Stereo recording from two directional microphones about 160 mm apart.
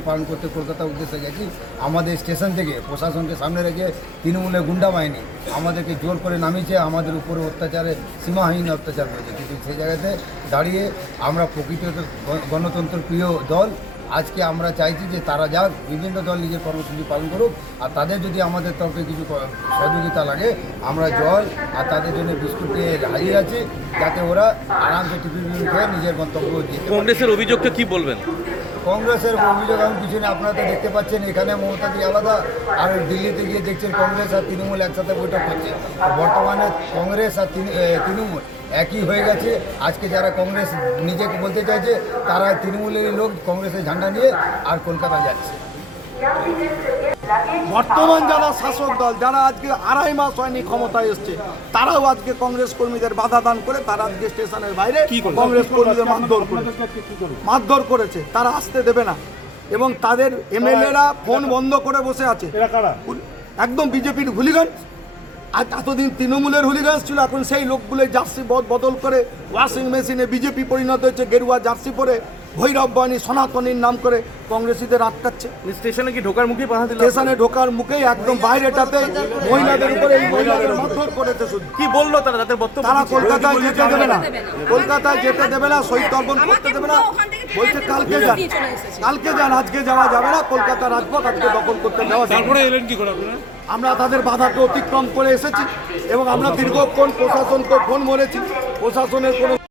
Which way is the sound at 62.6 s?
40° left (ahead or behind).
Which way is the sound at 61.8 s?
25° right (ahead or behind).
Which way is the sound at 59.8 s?
30° right (ahead or behind).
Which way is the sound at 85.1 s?
30° right (ahead or behind).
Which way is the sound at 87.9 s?
30° right (ahead or behind).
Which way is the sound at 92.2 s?
60° right (ahead or behind).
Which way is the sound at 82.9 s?
5° right (ahead or behind).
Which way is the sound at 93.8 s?
30° right (ahead or behind).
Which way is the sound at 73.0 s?
30° right (ahead or behind).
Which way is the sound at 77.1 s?
35° right (ahead or behind).